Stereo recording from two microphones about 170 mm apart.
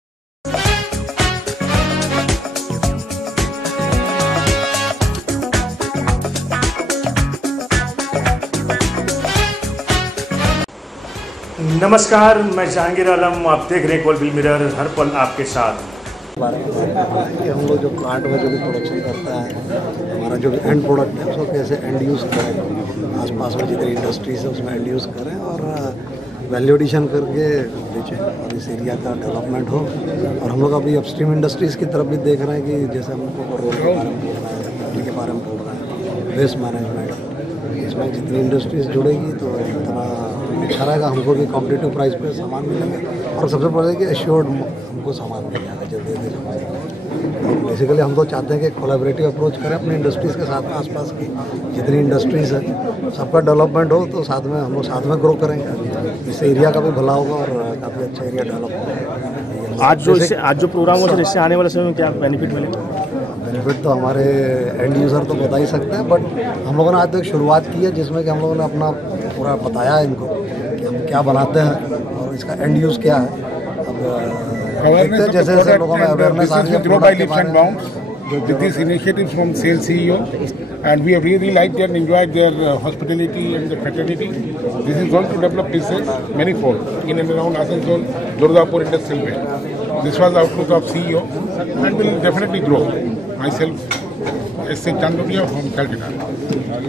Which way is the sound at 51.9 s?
Centre (ahead or behind).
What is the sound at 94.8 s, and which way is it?
Speech, 5° left (ahead or behind).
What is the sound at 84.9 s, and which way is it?
Speech, 5° left (ahead or behind).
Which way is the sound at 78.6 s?
70° left (ahead or behind).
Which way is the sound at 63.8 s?
5° left (ahead or behind).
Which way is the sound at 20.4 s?
Centre (ahead or behind).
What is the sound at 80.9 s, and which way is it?
A man's voice, 60° left (ahead or behind).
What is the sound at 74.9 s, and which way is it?
Speech, 90° left.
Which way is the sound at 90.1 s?
5° left (ahead or behind).